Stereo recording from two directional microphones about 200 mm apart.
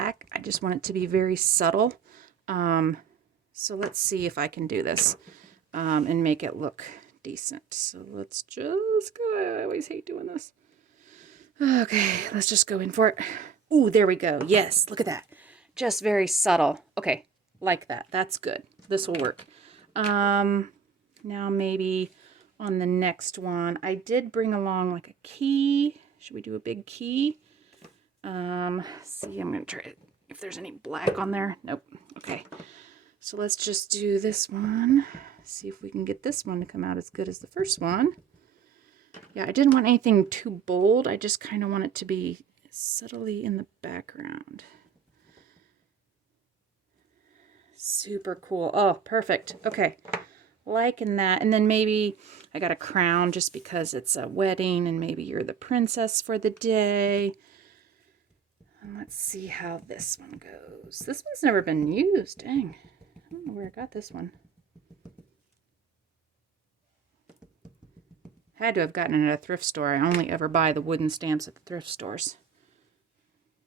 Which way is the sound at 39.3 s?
45° right (ahead or behind).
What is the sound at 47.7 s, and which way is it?
Speech, 20° right (ahead or behind).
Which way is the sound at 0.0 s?
45° right (ahead or behind).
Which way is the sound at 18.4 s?
30° right (ahead or behind).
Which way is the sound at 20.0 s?
40° right (ahead or behind).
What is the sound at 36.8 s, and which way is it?
Speech, 45° right (ahead or behind).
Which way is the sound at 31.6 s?
30° right (ahead or behind).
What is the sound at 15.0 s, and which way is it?
A woman's voice, 10° right (ahead or behind).